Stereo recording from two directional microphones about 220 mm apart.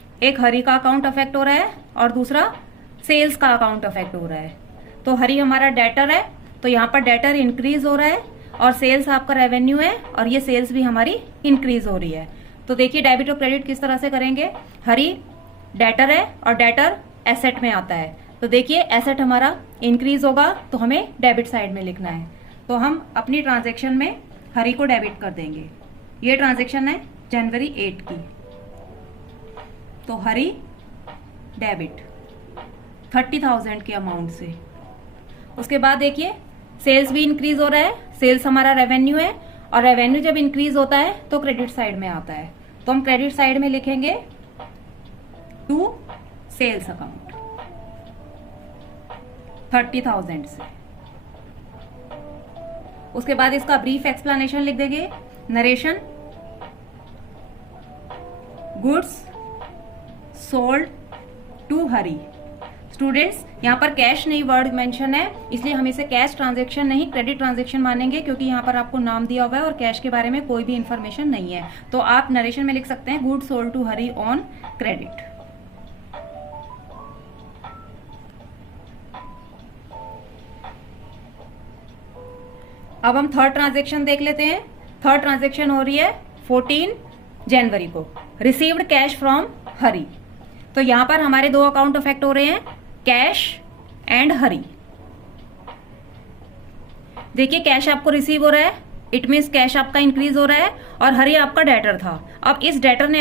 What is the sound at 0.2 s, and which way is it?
A woman's voice, 40° right (ahead or behind).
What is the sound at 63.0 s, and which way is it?
A woman's voice, 40° right (ahead or behind).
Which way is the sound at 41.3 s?
20° right (ahead or behind).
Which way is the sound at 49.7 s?
35° right (ahead or behind).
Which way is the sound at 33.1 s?
40° right (ahead or behind).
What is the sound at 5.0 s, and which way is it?
A woman's voice, 35° right (ahead or behind).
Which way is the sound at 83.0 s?
25° right (ahead or behind).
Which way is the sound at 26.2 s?
40° right (ahead or behind).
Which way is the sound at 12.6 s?
25° right (ahead or behind).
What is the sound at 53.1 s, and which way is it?
A woman's voice, 20° right (ahead or behind).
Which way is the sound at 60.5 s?
40° right (ahead or behind).